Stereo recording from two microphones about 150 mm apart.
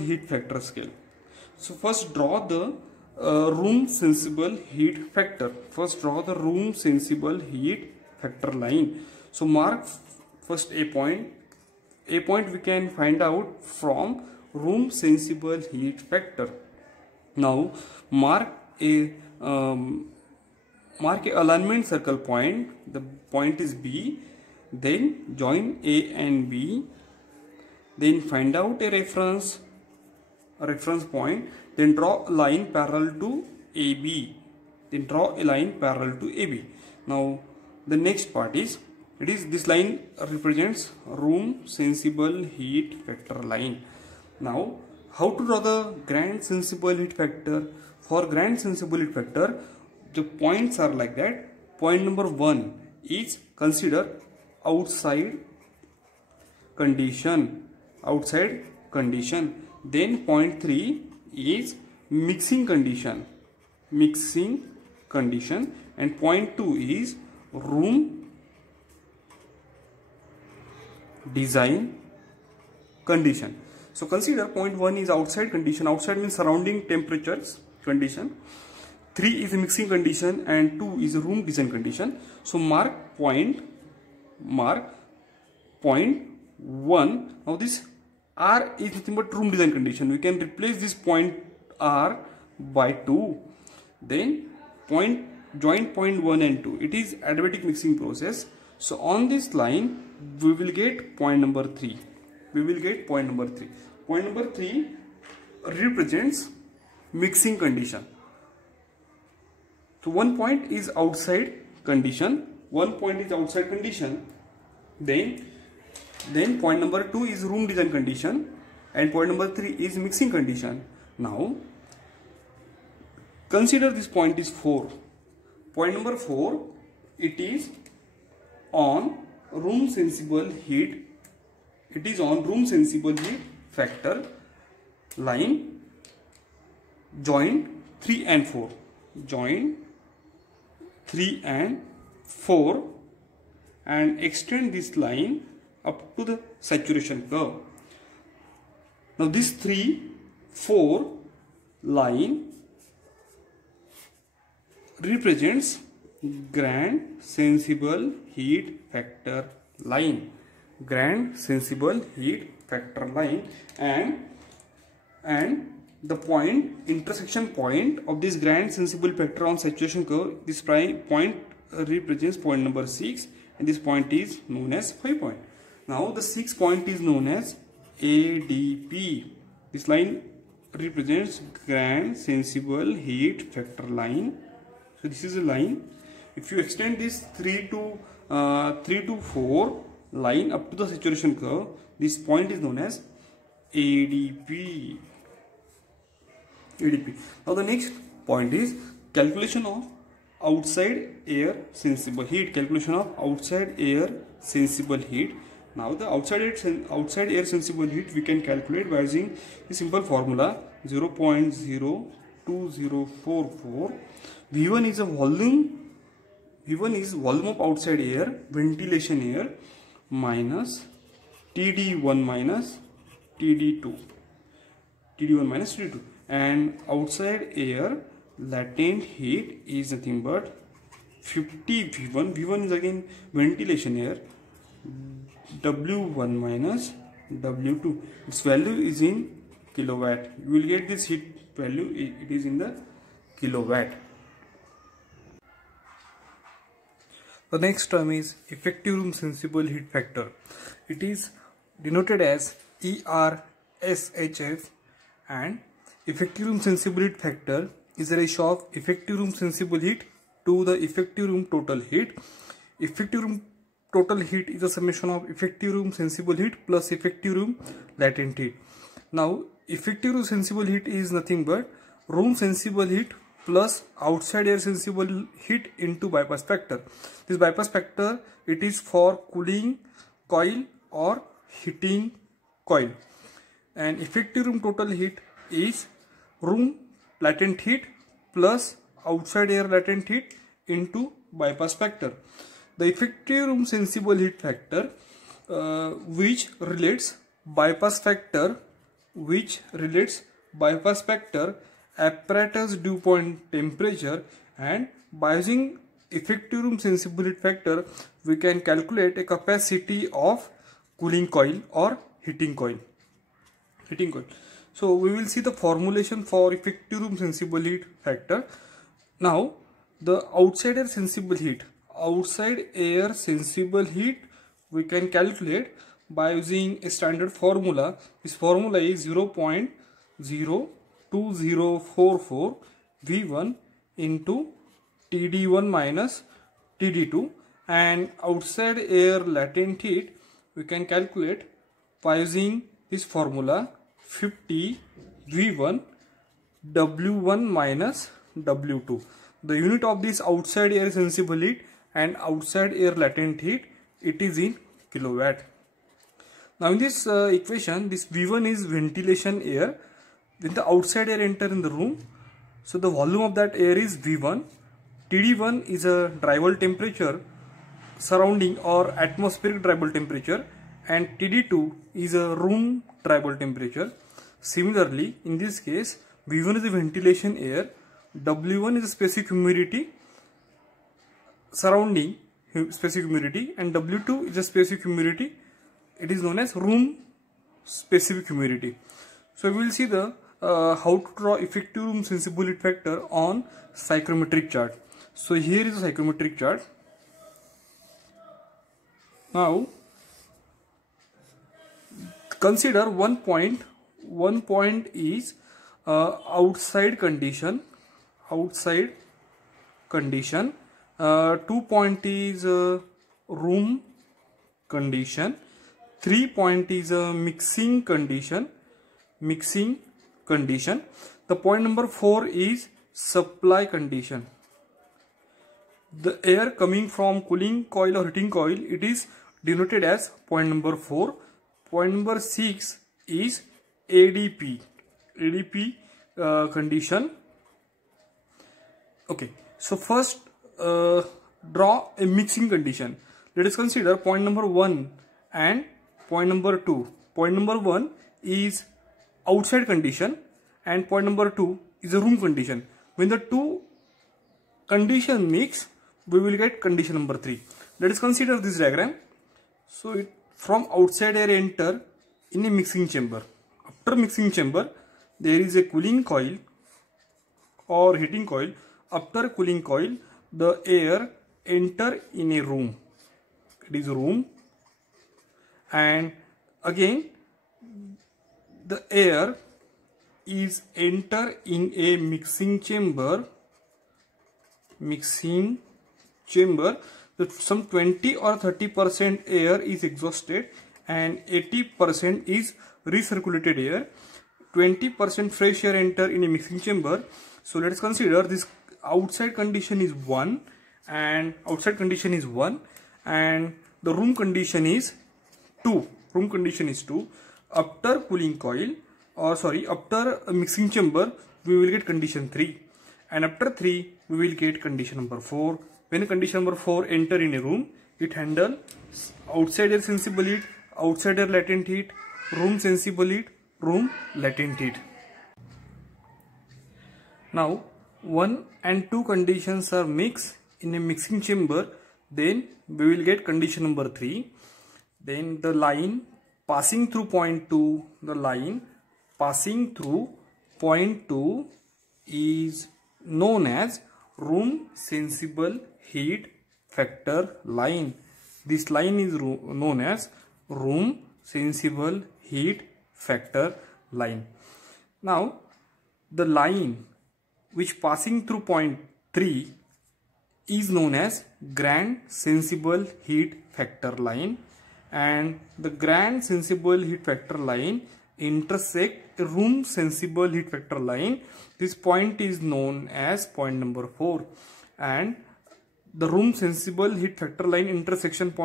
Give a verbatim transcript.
heat factor scale. So first draw the uh, room sensible heat factor. First draw the room sensible heat factor line. So mark first a point. A point we can find out from room sensible heat factor. Now mark a um, mark a alignment circle point. The point is B. Then join A and B. Then find out a reference a reference point. Then draw a line parallel to A B. Then draw a line parallel to A B. Now the next part is it is this line represents room sensible heat factor line. Now how to draw the grand sensible heat factor? For grand sensible heat factor, the points are like that. Point number one is consider outside condition. Outside condition. Then point three is mixing condition. Mixing condition. And point two is room design condition. So consider point one is outside condition. Outside means surrounding temperatures condition. three is mixing condition and two is room design condition. So mark point mark point one. Now this R is nothing but room design condition. We can replace this point R by two. Then point join point one and two. It is adiabatic mixing process. So on this line we will get point number three. We will get point number three. Point number three represents mixing condition. So one point is outside condition. One point is outside condition. Then then point number two is room design condition. And point number three is mixing condition. Now consider this point is four. Point number four, it is on room sensible heat. It is on room sensible heat factor line. Join three and four. Join three and four and extend this line up to the saturation curve. Now this three, four line represents grand sensible heat factor line. Grand sensible heat factor line and and the point intersection point of this grand sensible factor on saturation curve, this point represents point number six and this point is known as five point. Now the sixth point is known as A D P. This line represents grand sensible heat factor line. So this is a line. If you extend this three to uh, three to four line up to the saturation curve, this point is known as A D P. A D P. Now the next point is calculation of outside air sensible heat. Calculation of outside air sensible heat. Now the outside air, outside air sensible heat we can calculate by using a simple formula zero point zero two zero four four. V one is a volume. V one is volume of outside air, ventilation air, minus T D one minus T D two. T D one minus T D two. And outside air latent heat is nothing but fifty V one. V one is again ventilation air, W one minus W two. Its value is in kilowatt. You will get this heat value, it is in the kilowatt. The next term is effective room sensible heat factor. It is denoted as E R S H F, and effective room sensible heat factor is a ratio of effective room sensible heat to the effective room total heat. Effective room total heat is a summation of effective room sensible heat plus effective room latent heat. Now effective room sensible heat is nothing but room sensible heat plus outside air sensible heat into bypass factor. This bypass factor, it is for cooling coil or heating coil. And effective room total heat is room latent heat plus outside air latent heat into bypass factor. The effective room sensible heat factor uh, which relates bypass factor which relates bypass factor, apparatus dew point temperature, and by using effective room sensible heat factor we can calculate a capacity of cooling coil or heating coil. Heating coil. So we will see the formulation for effective room sensible heat factor. Now the outside air sensible heat, outside air sensible heat we can calculate by using a standard formula. This formula is zero point zero two zero four four V one into T D one minus T D two, and outside air latent heat we can calculate by using this formula fifty V one W one minus W two. The unit of this outside air sensible heat and outside air latent heat, it is in kilowatt. Now in this uh, equation, this V one is ventilation air. When the outside air enter in the room, so the volume of that air is V one. T D one is a drywall temperature surrounding or atmospheric drywall temperature, and T D two is a room drywall temperature. Similarly, in this case, V one is the ventilation air, W one is the specific humidity surrounding specific humidity, and W two is the specific humidity. It is known as room specific humidity. So we will see the uh, how to draw effective room sensible heat factor on psychrometric chart. So here is a psychrometric chart. Now consider one point. One point is uh, outside condition. Outside condition. Uh, two point is uh, room condition. Three point is a mixing condition. Mixing condition. The point number four is supply condition. The air coming from cooling coil or heating coil, it is denoted as point number four. Point number six is A D P. A D P uh, condition. Okay. So first uh, draw a mixing condition. Let us consider point number one and point number two. Point number one is outside condition and point number two is a room condition. When the two condition mix, we will get condition number three. Let us consider this diagram. So it, from outside air enter in a mixing chamber. After mixing chamber, there is a cooling coil or heating coil. After cooling coil, the air enter in a room. It is a room, and again the air is enter in a mixing chamber. Mixing chamber. Some twenty or thirty percent air is exhausted and eighty percent is recirculated air. twenty percent fresh air enter in a mixing chamber. So let us consider this outside condition is one and outside condition is one and the room condition is two. Room condition is two. After cooling coil or sorry after a mixing chamber, we will get condition three, and after three we will get condition number four. When condition number four enter in a room, it handle outside air sensible heat, outside air latent heat, room sensible heat, room latent heat. Now one and two conditions are mixed in a mixing chamber, then we will get condition number three. Then the line passing through point two, the line passing through point two is known as room sensible heat factor line. This line is known as room sensible heat factor line. Now the line which passing through point three is known as grand sensible heat factor line, and the grand sensible heat factor line intersect a room sensible heat factor line. This point is known as point number four, and the room sensible heat factor line intersection point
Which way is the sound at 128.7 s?
25° left (ahead or behind).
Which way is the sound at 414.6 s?
25° left (ahead or behind).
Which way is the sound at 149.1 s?
35° left (ahead or behind).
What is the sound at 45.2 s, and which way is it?
Speech, 25° left (ahead or behind).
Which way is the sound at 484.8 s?
25° left (ahead or behind).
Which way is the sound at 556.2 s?
15° left (ahead or behind).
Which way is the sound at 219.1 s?
40° left (ahead or behind).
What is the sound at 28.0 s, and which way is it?
Speech, 35° left (ahead or behind).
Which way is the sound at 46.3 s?
30° left (ahead or behind).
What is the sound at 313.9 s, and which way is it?
Speech, 30° left (ahead or behind).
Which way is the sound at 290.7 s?
35° left (ahead or behind).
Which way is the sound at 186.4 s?
35° left (ahead or behind).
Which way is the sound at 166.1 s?
25° left (ahead or behind).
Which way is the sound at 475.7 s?
20° left (ahead or behind).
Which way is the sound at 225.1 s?
35° left (ahead or behind).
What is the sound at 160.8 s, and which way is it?
Speech, 20° left (ahead or behind).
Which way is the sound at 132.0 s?
35° left (ahead or behind).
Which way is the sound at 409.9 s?
25° left (ahead or behind).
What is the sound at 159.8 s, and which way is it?
Speech, 35° left (ahead or behind).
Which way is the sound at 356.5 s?
25° left (ahead or behind).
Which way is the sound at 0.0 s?
45° left (ahead or behind).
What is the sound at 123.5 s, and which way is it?
A man's voice, 35° left (ahead or behind).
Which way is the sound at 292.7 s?
25° left (ahead or behind).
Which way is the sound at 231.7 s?
45° left (ahead or behind).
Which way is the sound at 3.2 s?
30° left (ahead or behind).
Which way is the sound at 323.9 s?
30° left (ahead or behind).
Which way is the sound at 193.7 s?
45° left (ahead or behind).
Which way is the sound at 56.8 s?
30° left (ahead or behind).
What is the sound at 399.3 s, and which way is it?
Speech, 30° left (ahead or behind).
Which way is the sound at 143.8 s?
50° left (ahead or behind).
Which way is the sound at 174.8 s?
35° left (ahead or behind).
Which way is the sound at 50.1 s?
50° left (ahead or behind).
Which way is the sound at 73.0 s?
20° left (ahead or behind).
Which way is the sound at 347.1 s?
20° left (ahead or behind).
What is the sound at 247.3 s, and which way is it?
Speech, 20° left (ahead or behind).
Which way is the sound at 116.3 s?
30° left (ahead or behind).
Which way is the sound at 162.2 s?
25° left (ahead or behind).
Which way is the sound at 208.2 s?
50° left (ahead or behind).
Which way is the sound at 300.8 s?
40° left (ahead or behind).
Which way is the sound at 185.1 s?
50° left (ahead or behind).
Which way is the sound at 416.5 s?
25° left (ahead or behind).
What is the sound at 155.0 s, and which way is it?
Speech, 50° left (ahead or behind).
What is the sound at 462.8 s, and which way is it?
Speech, 20° left (ahead or behind).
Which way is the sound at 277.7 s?
20° left (ahead or behind).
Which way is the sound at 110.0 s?
20° left (ahead or behind).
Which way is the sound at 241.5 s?
45° left (ahead or behind).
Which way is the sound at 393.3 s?
20° left (ahead or behind).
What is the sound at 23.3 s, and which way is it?
Speech, 25° left (ahead or behind).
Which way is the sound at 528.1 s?
15° left (ahead or behind).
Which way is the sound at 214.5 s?
30° left (ahead or behind).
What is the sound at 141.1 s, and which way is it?
Speech, 45° left (ahead or behind).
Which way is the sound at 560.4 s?
20° left (ahead or behind).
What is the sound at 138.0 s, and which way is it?
A man's voice, 35° left (ahead or behind).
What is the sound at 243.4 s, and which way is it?
Speech, 20° left (ahead or behind).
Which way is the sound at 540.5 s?
25° left (ahead or behind).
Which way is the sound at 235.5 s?
35° left (ahead or behind).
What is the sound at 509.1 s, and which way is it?
Speech, 15° left (ahead or behind).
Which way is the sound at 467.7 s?
25° left (ahead or behind).